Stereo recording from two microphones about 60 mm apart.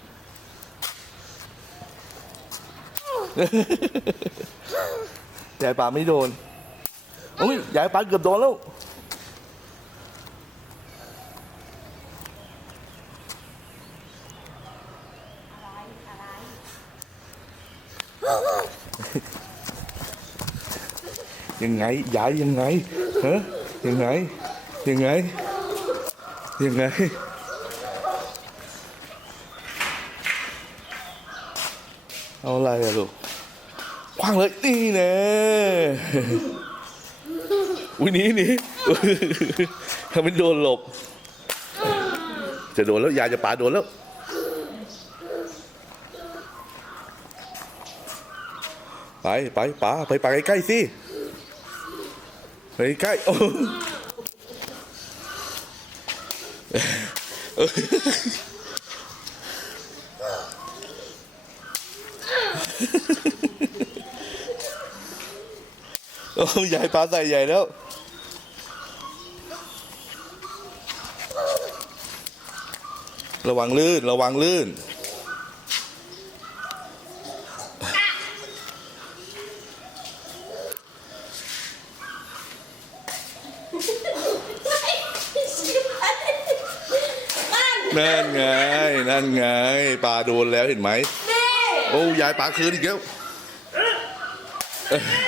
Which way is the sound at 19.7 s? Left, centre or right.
Left.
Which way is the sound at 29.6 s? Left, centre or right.
Centre.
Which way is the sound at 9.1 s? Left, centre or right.
Left.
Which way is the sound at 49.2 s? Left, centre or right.
Centre.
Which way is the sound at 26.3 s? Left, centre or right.
Centre.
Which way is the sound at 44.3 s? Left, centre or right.
Centre.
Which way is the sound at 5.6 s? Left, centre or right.
Right.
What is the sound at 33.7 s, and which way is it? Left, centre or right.
Speech, centre.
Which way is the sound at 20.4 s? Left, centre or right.
Left.